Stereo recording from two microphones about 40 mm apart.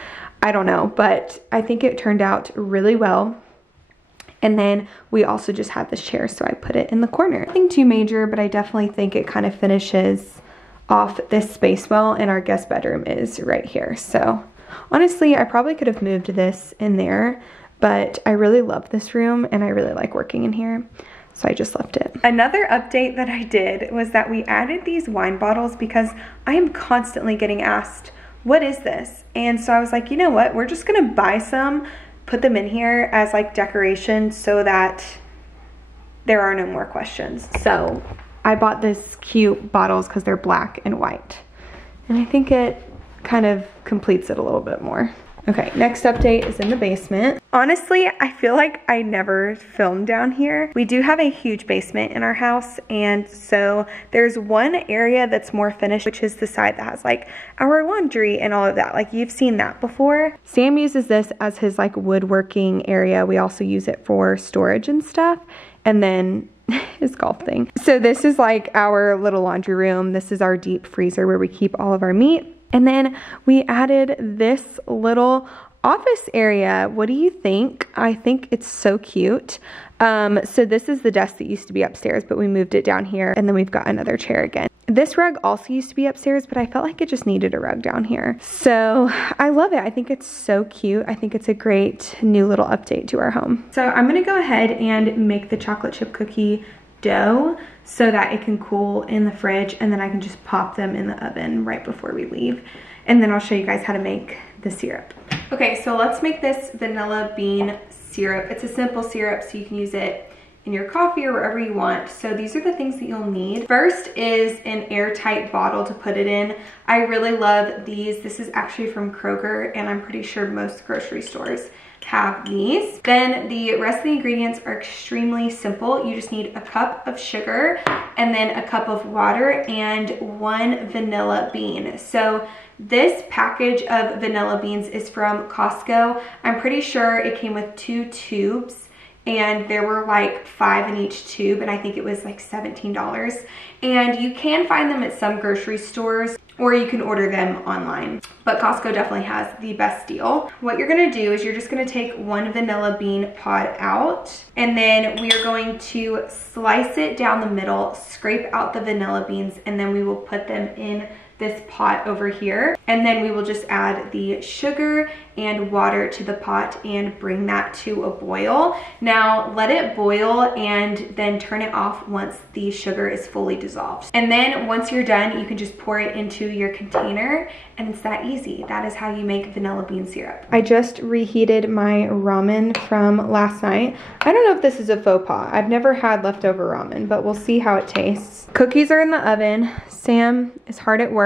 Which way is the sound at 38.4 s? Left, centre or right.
Right.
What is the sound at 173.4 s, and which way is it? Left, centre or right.
A woman's voice, centre.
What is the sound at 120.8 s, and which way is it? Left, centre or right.
Speech, left.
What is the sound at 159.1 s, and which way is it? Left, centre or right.
Speech, left.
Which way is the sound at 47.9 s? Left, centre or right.
Left.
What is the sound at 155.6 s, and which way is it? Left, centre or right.
A woman's voice, left.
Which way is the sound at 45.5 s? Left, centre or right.
Right.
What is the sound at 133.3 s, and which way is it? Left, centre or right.
Speech, centre.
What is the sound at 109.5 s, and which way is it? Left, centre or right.
Speech, left.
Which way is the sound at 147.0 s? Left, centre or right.
Centre.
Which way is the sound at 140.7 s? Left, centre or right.
Left.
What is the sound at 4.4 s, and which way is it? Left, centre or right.
Speech, right.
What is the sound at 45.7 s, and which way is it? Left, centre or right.
A woman's voice, centre.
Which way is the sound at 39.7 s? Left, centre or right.
Right.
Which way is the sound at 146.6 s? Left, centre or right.
Left.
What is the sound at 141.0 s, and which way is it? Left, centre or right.
Speech, left.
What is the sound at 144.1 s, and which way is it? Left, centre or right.
A woman's voice, left.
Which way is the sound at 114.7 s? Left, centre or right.
Centre.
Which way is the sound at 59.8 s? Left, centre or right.
Left.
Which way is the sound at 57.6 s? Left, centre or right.
Left.